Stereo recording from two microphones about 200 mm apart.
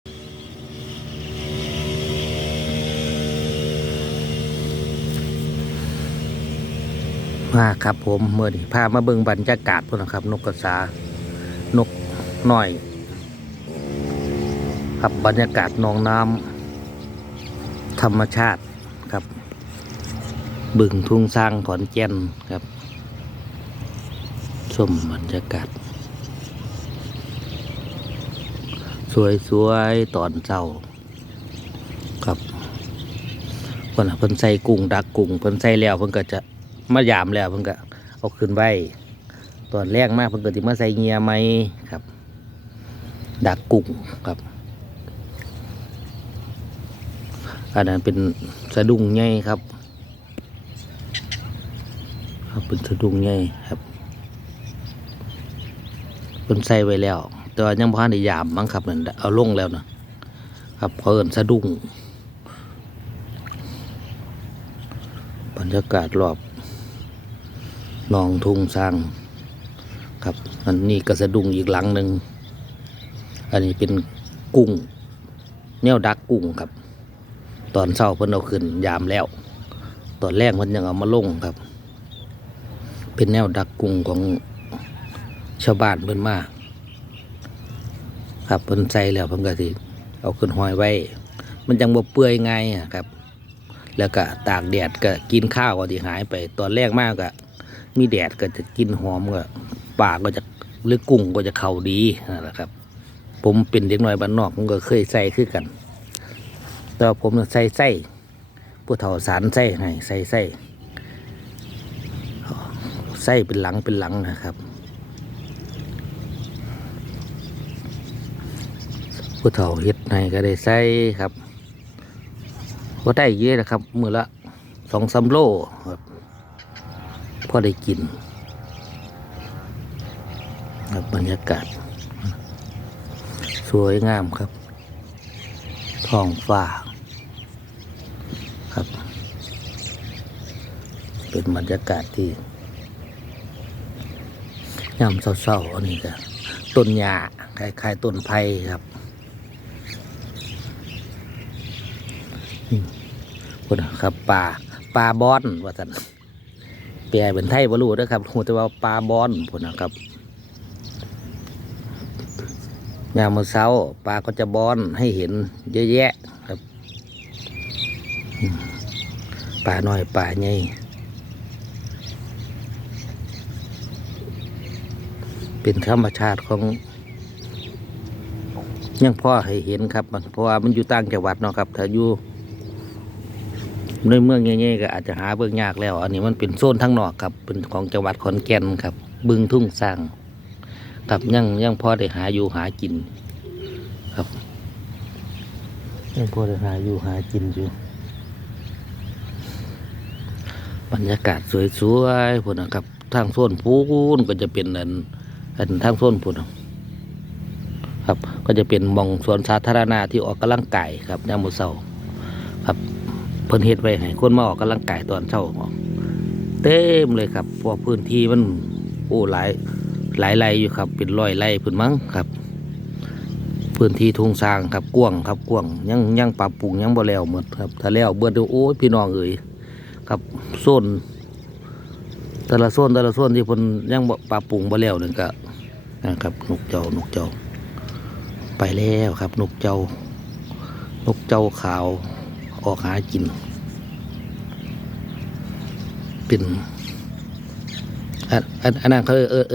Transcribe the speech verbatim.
มาครับผมเมื่อนี้พามาเบิ่งบรรยากาศพุ่นนะครับนกกระสานกน้อยครับบรรยากาศหนองน้ำธรรมชาติครับบึงทุ่งสร้างขอนแก่นครับชมบรรยากาศสวยๆตอนเช้าครับเพิ่นเพิ่นใส่กุ้งดักกุ้งเพิ่นใส่แล้วเพิ่นก็จะมายามแล้วเพิ่นก็เอาขึ้นไว้ตอนแรกมากเพิ่นก็สิมาใส่เงียไหมครับดักกุ้งครับอันนั้นเป็นสะดุ้งใหญ่ครับครับเป็นสะดุ้งใหญ่ครับเพิ่นใส่ไว้แล้วแต่ว่ายังบ่ทันได้ยามมั้งครับนั่นเอาลงแล้วนะครับเพิ่นสะดุ้งบรรยากาศรอบหนองทุ่งสร้างครับอันนี้ก็สะดุ้งอีกหลังหนึ่งอันนี้เป็นกุ้งแนวดักกุ้งครับตอนเช้าเพิ่นเอาขึ้นยามแล้วตอนแรกเพิ่นยังเอามาลงครับเป็นแนวดักกุ้งของชาวบ้านเพิ่นมาครับเพิ่นใส่แล้วเพิ่นก็สิเอาขึ้นห้อยไว้มันจังบ่เปื่อยง่ายครับแล้วก็ตากแดดก็กินข้าวก็ที่หายไปตอนแรกมากก็มีแดดก็จะกินหอมก็ปากก็จะหรือกุ้งก็จะเข้าดีนะครับผมเป็นเด็กน้อยบ้านนอกผมก็เคยใส่คือกันแต่ผมใส่ใส่ผู้เฒ่าสารใส่ให้ใส่ใส่ใส่เป็นหลังเป็นหลังนะครับผู้เฒ่าเฮ็ดให้ก็ได้ใส่ครับก็ได้เยอะนะครับมือละสองสามโลครับพอได้กินครับบรรยากาศสวยงามครับท้องฟ้าครับเป็นบรรยากาศที่ยามเศร้าๆอันนี้ก็ต้นหญ้าคล้ายๆต้นไผ่ครับคนครับปลาปลาบอนว่าสันแปลเป็นไทยบรูนะครับหูแต่ว่าปลาบอนคนนะครับยามมื้อเช้าปลาก็จะบอนให้เห็นเยอะแยะครับปลาน้อยปลาใหญ่เป็นธรรมชาติของยังพ่อให้เห็นครับเพราะว่ามันอยู่ต่างจังหวัดเนาะครับถ้าอยู่ในเมืองใหญ่ๆก็อาจจะหาเบิ่งยากแล้วอันนี้มันเป็นโซนทั้งนอกครับเป็นของจังหวัดขอนแก่นครับบึงทุ่งสร้างครับยังยังพอได้หาอยู่หากินครับยังพอได้หาอยู่หากินอยู่บรรยากาศสวยๆพุ่นนะครับทางโซนพูนก็จะเป็นอันอันทางโซนพุ่นครับก็จะเป็นหม่องสวนสาธารณะที่ออกกำลังกายครับยามมื้อเช้าครับเพิ่นเฮ็ดไว้ให้คนมาออกกำลังกายตอนเช้าเต็มเลยครับเพราะพื้นที่มันโอ้หลายหลายไร่อยู่ครับเป็นร้อยไร่พุ่นมั้งครับพื้นที่ทุ่งสร้างครับกว้างครับกว้างยังยังปรับปรุงยังบ่แล้วหมดครับถ้าแล้วเบิดโอ้ยพี่น้องเอ๋ยครับโซนแต่ละโซนแต่ละโซนที่เพิ่นยังปรับปรุงบ่แล้วนั่นก็นะครับนกเจ้านกเจ้าไปแล้วครับนกเจ้านกเจ้าขาวออกหากินเป็นอันอันนั้นเขาเออ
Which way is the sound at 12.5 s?
15° left (ahead or behind).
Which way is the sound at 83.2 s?
Centre (ahead or behind).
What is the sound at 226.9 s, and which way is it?
Speech, 15° left (ahead or behind).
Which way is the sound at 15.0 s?
15° left (ahead or behind).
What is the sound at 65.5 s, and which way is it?
Speech, 10° right (ahead or behind).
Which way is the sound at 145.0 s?
10° left (ahead or behind).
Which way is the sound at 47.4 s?
Centre (ahead or behind).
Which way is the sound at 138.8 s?
20° left (ahead or behind).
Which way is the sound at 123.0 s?
10° left (ahead or behind).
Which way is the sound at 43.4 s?
5° left (ahead or behind).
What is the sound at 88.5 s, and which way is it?
A man's voice, 10° left (ahead or behind).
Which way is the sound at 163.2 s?
15° left (ahead or behind).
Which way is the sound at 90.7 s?
10° left (ahead or behind).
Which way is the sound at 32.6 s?
10° right (ahead or behind).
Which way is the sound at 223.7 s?
5° left (ahead or behind).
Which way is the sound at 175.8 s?
5° left (ahead or behind).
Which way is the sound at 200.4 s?
5° left (ahead or behind).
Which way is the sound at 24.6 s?
Centre (ahead or behind).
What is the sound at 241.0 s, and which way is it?
Speech, centre (ahead or behind).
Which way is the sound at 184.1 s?
10° left (ahead or behind).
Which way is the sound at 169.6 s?
10° left (ahead or behind).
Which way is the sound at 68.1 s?
Centre (ahead or behind).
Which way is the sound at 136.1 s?
15° left (ahead or behind).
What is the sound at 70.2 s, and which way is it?
Speech, 5° right (ahead or behind).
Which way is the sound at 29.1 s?
5° right (ahead or behind).